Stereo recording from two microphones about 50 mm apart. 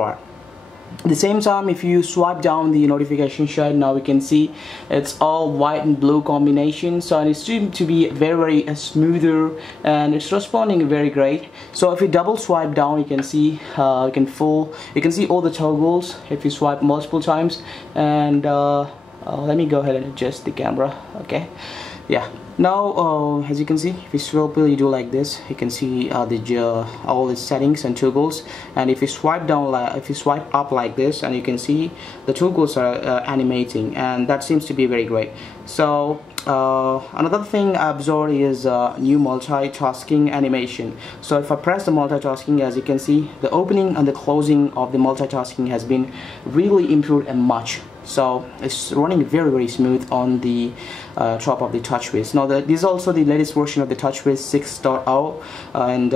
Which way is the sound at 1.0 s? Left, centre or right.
Centre.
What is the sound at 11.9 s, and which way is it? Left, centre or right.
Speech, centre.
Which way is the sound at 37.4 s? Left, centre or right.
Centre.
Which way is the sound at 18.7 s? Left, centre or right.
Centre.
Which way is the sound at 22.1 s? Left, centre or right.
Centre.